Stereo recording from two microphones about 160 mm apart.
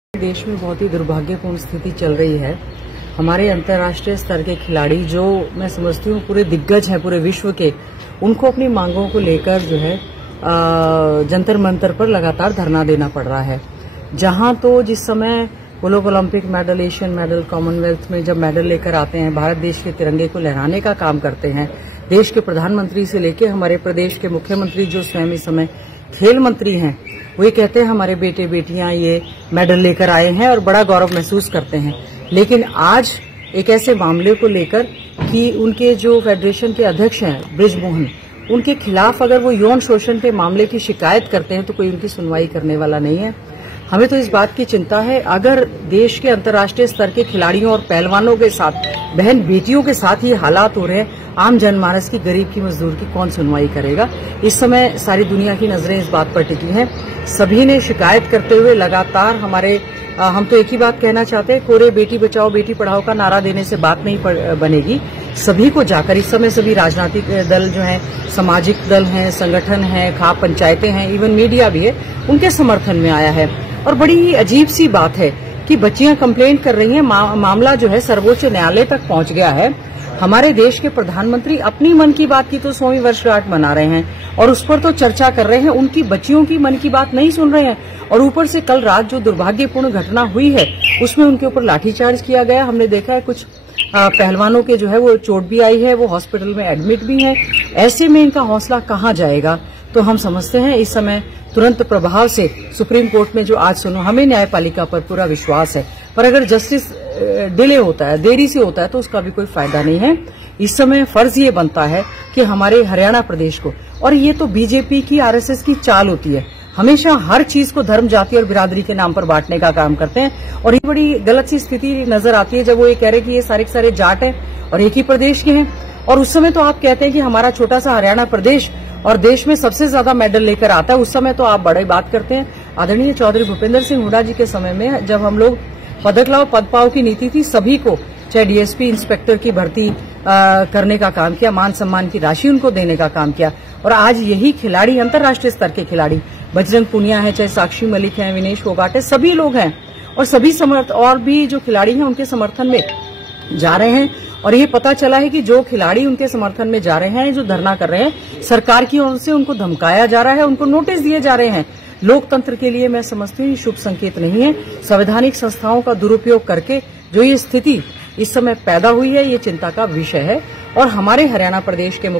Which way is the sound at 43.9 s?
20° right (ahead or behind).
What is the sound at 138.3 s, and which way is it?
A woman's voice, 20° right (ahead or behind).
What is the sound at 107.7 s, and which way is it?
A man's voice, 15° right (ahead or behind).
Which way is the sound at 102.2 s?
25° right (ahead or behind).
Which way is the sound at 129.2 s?
20° right (ahead or behind).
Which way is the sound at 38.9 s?
20° right (ahead or behind).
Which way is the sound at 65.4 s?
20° right (ahead or behind).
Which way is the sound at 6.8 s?
20° right (ahead or behind).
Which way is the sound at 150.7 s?
15° right (ahead or behind).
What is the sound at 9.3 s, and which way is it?
Speech, 50° right (ahead or behind).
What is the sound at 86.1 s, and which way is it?
Speech, 15° right (ahead or behind).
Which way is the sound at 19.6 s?
55° right (ahead or behind).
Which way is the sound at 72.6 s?
15° right (ahead or behind).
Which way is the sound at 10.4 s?
15° right (ahead or behind).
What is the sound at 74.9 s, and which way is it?
Speech, 15° right (ahead or behind).